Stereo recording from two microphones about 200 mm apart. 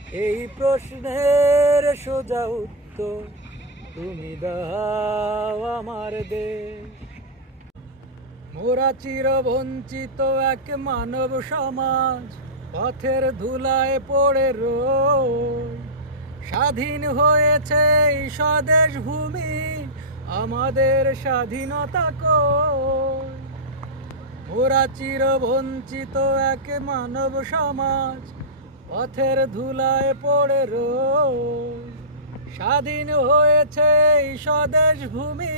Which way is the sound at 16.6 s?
90° right.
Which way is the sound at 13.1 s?
90° right.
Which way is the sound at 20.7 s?
90° right.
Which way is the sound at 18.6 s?
65° right (ahead or behind).